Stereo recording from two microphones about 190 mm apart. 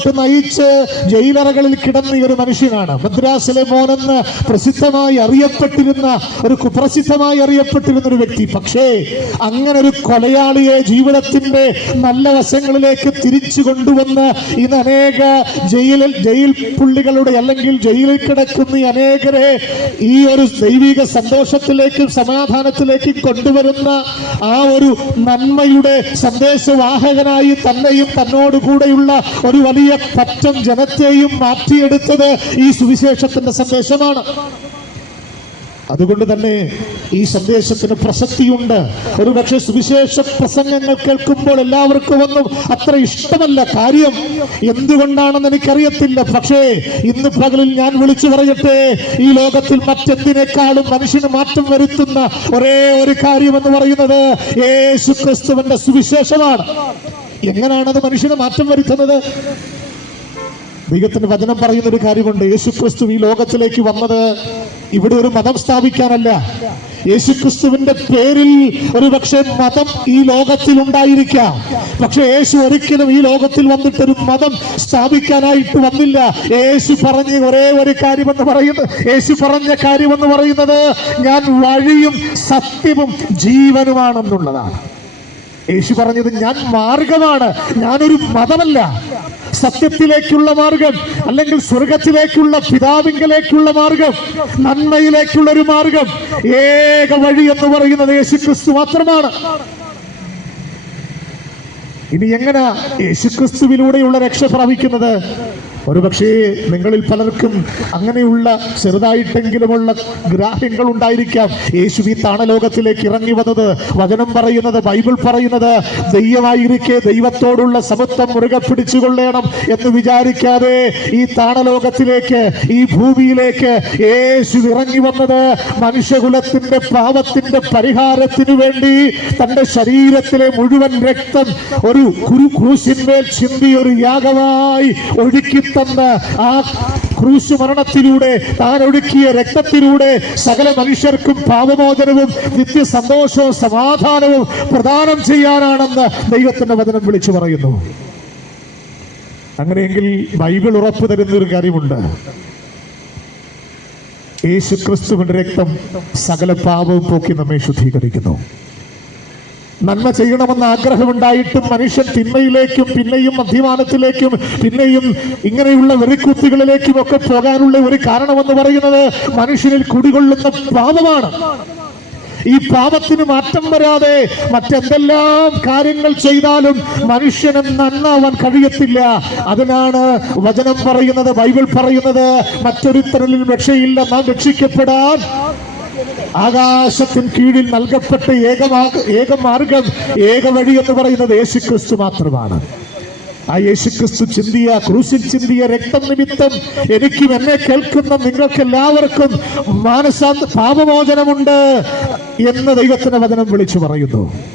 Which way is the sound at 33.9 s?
30° left (ahead or behind).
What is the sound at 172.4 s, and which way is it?
A man's voice, 20° left (ahead or behind).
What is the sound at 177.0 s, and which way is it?
A man's voice, 25° left (ahead or behind).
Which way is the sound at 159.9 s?
25° left (ahead or behind).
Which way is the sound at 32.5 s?
25° left (ahead or behind).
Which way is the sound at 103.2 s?
20° left (ahead or behind).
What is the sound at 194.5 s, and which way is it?
A man's voice, 20° left (ahead or behind).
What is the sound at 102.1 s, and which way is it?
Speech, 90° left.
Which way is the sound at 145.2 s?
25° left (ahead or behind).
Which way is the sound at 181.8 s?
20° left (ahead or behind).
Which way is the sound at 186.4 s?
25° left (ahead or behind).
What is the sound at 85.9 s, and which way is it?
A man's voice, 20° left (ahead or behind).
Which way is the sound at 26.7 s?
35° left (ahead or behind).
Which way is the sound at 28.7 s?
25° left (ahead or behind).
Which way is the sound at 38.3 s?
30° left (ahead or behind).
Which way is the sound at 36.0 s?
40° left (ahead or behind).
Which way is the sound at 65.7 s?
25° left (ahead or behind).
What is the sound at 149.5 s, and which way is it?
A man's voice, 25° left (ahead or behind).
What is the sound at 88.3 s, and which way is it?
A man's voice, 35° left (ahead or behind).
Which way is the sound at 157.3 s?
25° left (ahead or behind).